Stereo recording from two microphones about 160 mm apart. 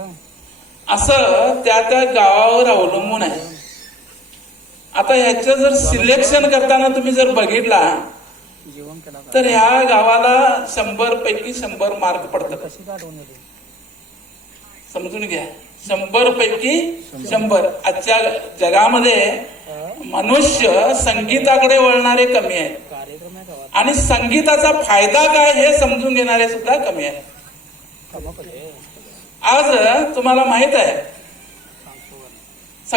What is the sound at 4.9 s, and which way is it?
Speech, 45° left (ahead or behind).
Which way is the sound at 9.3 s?
45° left (ahead or behind).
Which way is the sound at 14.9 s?
45° left (ahead or behind).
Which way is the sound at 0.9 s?
45° left (ahead or behind).